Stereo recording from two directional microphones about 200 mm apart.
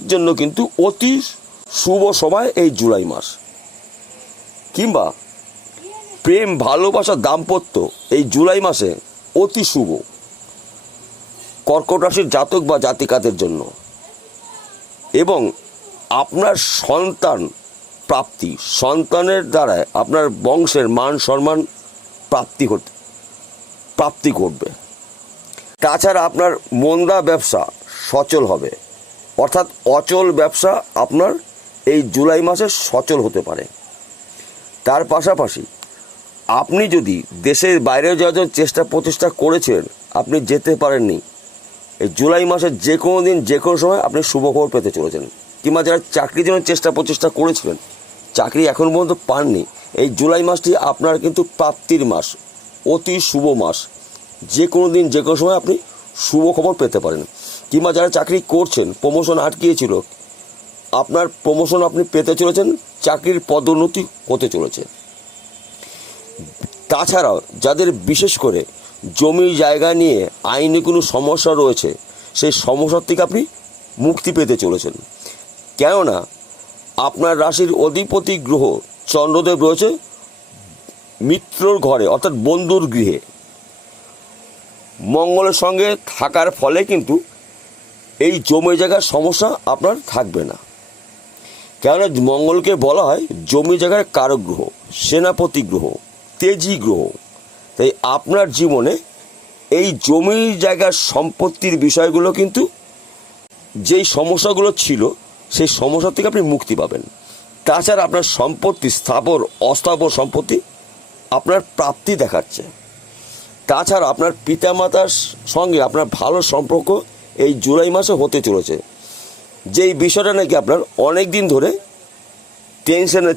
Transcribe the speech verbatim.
জন্য কিন্তু অতি শুভ সময় এই জুলাই মাস। কিংবা প্রেম, ভালোবাসা, দাম্পত্য এই জুলাই মাসে অতি শুভ কর্কট রাশির জাতক বা জাতিকাদের জন্য। এবং আপনার সন্তান প্রাপ্তি, সন্তানের দ্বারা আপনার বংশের মান সম্মান প্রাপ্তি করতে প্রাপ্তি করবে। তাছাড়া আপনার মন্দা ব্যবসা সচল হবে, অর্থাৎ অচল ব্যবসা আপনার এই জুলাই মাসে সচল হতে পারে। তার পাশাপাশি আপনি যদি দেশের বাইরে যাওয়ার জন্য চেষ্টা প্রচেষ্টা করেছেন, আপনি যেতে পারেননি, এই জুলাই মাসের যে কোনো দিন যে কোনো সময় আপনি শুভখবর পেতে চলেছেন। কিংবা যারা চাকরির জন্য চেষ্টা প্রচেষ্টা করেছিলেন, চাকরি এখন পর্যন্ত পাননি, এই জুলাই মাসটি আপনার কিন্তু প্রাপ্তির মাস, অতি শুভ মাস। যে কোনো দিন যে কোনো সময় আপনি শুভ খবর পেতে পারেন। কিংবা যারা চাকরি করছেন, প্রমোশন আটকিয়েছিল, আপনার প্রমোশন আপনি পেতে চলেছেন, চাকরির পদোন্নতি হতে চলেছে। তাছাড়াও যাদের বিশেষ করে জমি জায়গা নিয়ে আইনে কোনো সমস্যা রয়েছে, সেই সমস্যার থেকে আপনি মুক্তি পেতে চলেছেন। কেননা আপনার রাশির অধিপতি গ্রহ চন্দ্রদেব রয়েছে মিত্রর ঘরে, অর্থাৎ বন্ধুর গৃহে। মঙ্গলের সঙ্গে থাকার ফলে কিন্তু এই জমি জায়গার সমস্যা আপনার থাকবে না। কেননা মঙ্গলকে বলা হয় জমি জায়গার কারক গ্রহ, সেনাপতি গ্রহ, তেজি গ্রহ। তাই আপনার জীবনে এই জমি জায়গার সম্পত্তির বিষয়গুলো কিন্তু যেই সমস্যাগুলো ছিল, সেই সমস্যা থেকে আপনি মুক্তি পাবেন। তাছাড়া আপনার সম্পত্তি, স্থাবর অস্থাবর সম্পত্তি আপনার প্রাপ্তি দেখাচ্ছে। তাছাড়া আপনার পিতামাতার সঙ্গে আপনার ভালো সম্পর্ক এই জুলাই মাসে হতে চলেছে। যেই বিষয়টা নাকি আপনার অনেক দিন ধরে টেনশনে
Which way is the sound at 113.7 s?
15° left (ahead or behind).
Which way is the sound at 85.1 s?
10° left (ahead or behind).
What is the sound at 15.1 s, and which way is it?
Speech, 20° left (ahead or behind).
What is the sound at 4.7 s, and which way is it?
Speech, 15° left (ahead or behind).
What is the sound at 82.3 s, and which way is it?
Speech, 25° left (ahead or behind).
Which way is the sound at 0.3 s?
25° left (ahead or behind).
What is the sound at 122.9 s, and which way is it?
Speech, 20° left (ahead or behind).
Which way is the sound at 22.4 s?
5° left (ahead or behind).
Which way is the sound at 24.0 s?
15° left (ahead or behind).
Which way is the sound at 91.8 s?
30° left (ahead or behind).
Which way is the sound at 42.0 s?
20° left (ahead or behind).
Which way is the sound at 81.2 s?
25° left (ahead or behind).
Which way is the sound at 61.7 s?
25° left (ahead or behind).